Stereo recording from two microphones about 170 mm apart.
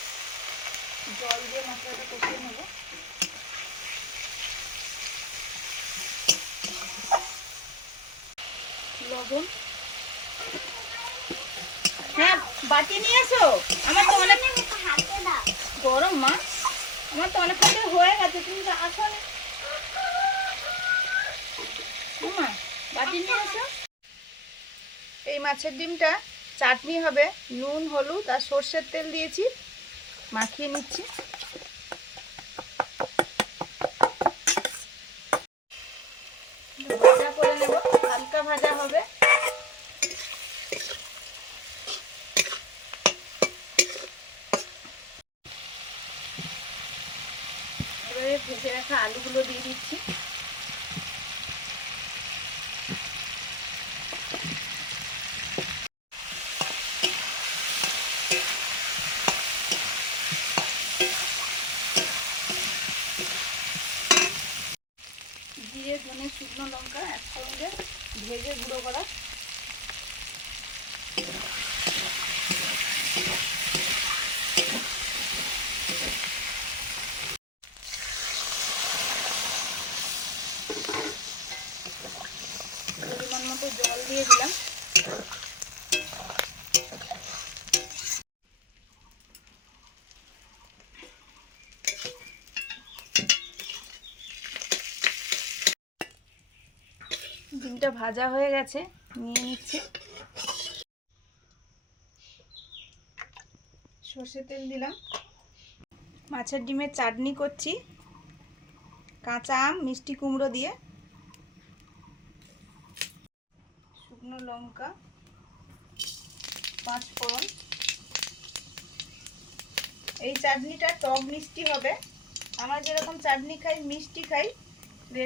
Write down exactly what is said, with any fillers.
জল দিয়ে মশলাটা কষিয়ে নেব। লবণ, হ্যাঁ বাটি নিয়ে এসো। আমার তো অনেক গরম মা, আমার তো অনেকক্ষণ হয়ে গেছে, তুমি তো আসো না। মা বাটি নিয়ে এসো। এই মাছের ডিমটা চাটনি হবে, নুন হলুদ আর সর্ষের তেল দিয়েছি, মাখিয়ে নিচ্ছি। ভাজা করে নেব, হালকা ভাজা হবে। এবারে ভেজে রাখা আলুগুলো দিয়ে দিচ্ছি। জিরে ধনে শুকনো লঙ্কা একসঙ্গে ভেজে গুঁড়ো করা। পরিমাণ মতো জল দিয়ে দিলাম। ডিমটা ভাজা হয়ে গেছে, নিয়ে নিচ্ছি। সর্ষে তেল দিলাম। মাছের ডিমের চাটনি করছি, কাঁচা আম মিষ্টি কুমড়ো দিয়ে। শুকনো লঙ্কা, পাঁচ ফোড়ন। এই চাটনিটা টক মিষ্টি হবে, আমরা যেরকম চাটনি খাই মিষ্টি খাই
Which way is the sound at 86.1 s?
20° right (ahead or behind).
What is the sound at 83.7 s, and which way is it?
Stir, 20° right (ahead or behind).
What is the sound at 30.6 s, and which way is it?
Frying, 10° left (ahead or behind).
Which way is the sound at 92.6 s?
20° right (ahead or behind).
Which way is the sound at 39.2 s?
10° right (ahead or behind).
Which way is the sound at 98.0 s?
30° left (ahead or behind).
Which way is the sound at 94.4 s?
20° right (ahead or behind).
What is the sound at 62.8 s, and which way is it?
Stir, 20° right (ahead or behind).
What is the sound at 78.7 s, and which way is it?
Vehicle, 20° right (ahead or behind).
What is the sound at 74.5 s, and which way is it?
Stir, 30° right (ahead or behind).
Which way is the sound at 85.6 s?
10° right (ahead or behind).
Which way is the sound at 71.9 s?
30° right (ahead or behind).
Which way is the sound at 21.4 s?
35° right (ahead or behind).